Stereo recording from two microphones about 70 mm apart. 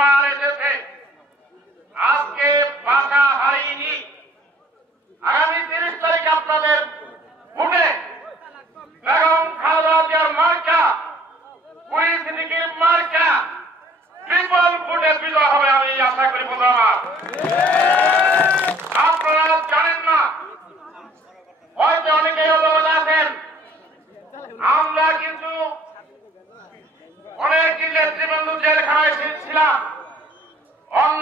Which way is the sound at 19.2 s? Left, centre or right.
Right.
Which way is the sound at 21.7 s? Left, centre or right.
Right.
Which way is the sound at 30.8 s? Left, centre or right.
Right.